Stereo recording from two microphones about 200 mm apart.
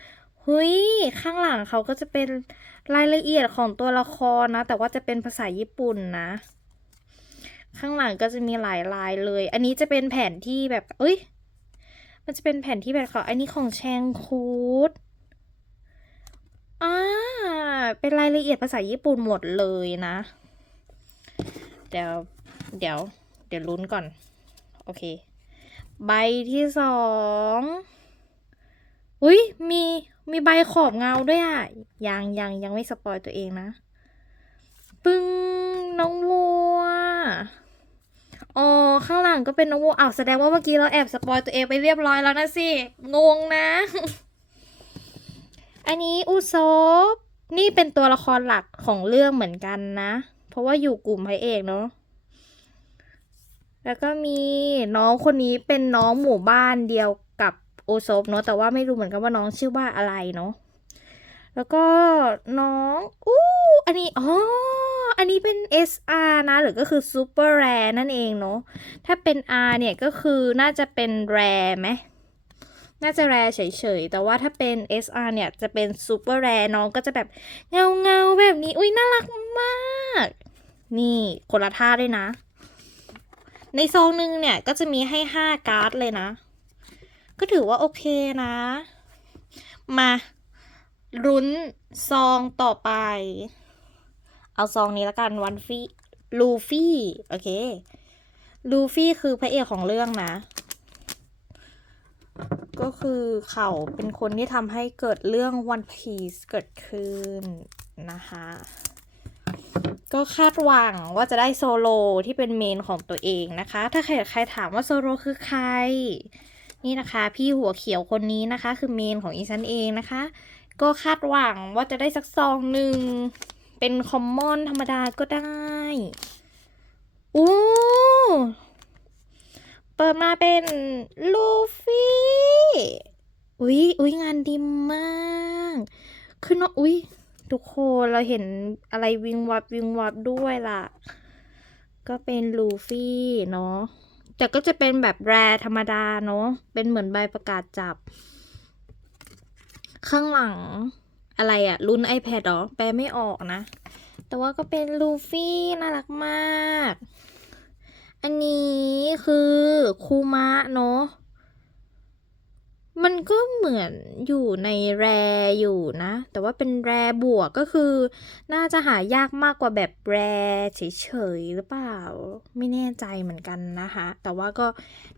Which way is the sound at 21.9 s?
Centre (ahead or behind).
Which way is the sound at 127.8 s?
10° left (ahead or behind).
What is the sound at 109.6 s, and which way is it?
Speech, 20° left (ahead or behind).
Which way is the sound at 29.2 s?
5° left (ahead or behind).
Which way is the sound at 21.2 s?
10° left (ahead or behind).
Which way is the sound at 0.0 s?
10° left (ahead or behind).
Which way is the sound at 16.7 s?
5° left (ahead or behind).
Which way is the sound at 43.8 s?
Centre (ahead or behind).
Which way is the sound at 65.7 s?
10° left (ahead or behind).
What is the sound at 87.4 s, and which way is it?
A woman's voice, 5° left (ahead or behind).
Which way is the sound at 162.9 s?
20° left (ahead or behind).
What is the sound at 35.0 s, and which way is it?
Howl, 5° left (ahead or behind).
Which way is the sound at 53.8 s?
5° left (ahead or behind).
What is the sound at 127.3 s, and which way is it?
Speech, 10° left (ahead or behind).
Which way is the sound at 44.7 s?
10° left (ahead or behind).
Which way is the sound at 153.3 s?
10° left (ahead or behind).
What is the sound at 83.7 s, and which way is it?
A woman's voice, 10° left (ahead or behind).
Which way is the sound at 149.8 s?
20° left (ahead or behind).